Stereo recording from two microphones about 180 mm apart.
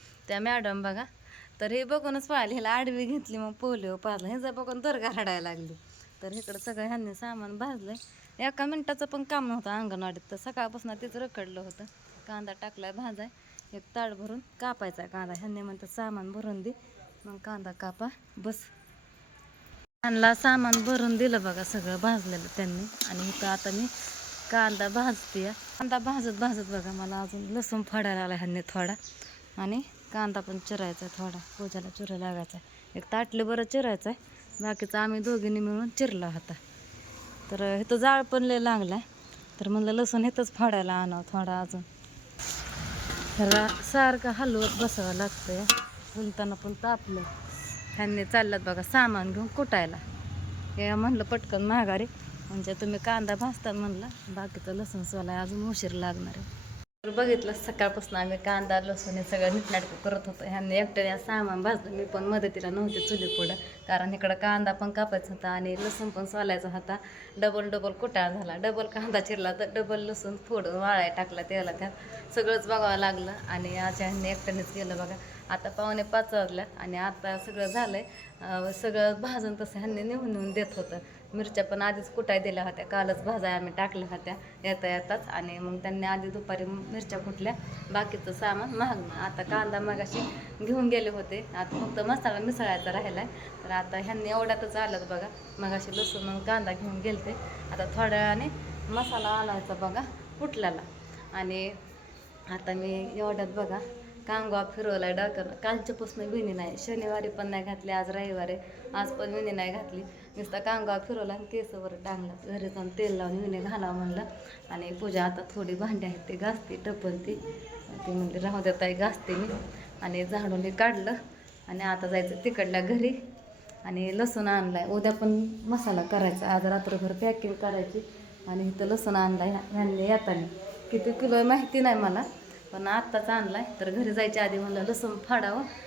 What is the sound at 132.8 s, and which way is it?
A woman's voice, 5° right (ahead or behind).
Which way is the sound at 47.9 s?
10° left (ahead or behind).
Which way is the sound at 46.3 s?
10° left (ahead or behind).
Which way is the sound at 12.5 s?
30° right (ahead or behind).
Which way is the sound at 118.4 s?
5° right (ahead or behind).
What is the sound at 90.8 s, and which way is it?
A woman's voice, centre (ahead or behind).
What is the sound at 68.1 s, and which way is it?
A woman's voice, centre (ahead or behind).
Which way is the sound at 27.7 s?
5° left (ahead or behind).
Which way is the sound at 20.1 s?
5° left (ahead or behind).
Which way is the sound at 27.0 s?
20° left (ahead or behind).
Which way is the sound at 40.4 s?
35° right (ahead or behind).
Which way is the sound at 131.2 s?
20° right (ahead or behind).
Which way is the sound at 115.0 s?
Centre (ahead or behind).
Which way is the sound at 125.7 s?
30° right (ahead or behind).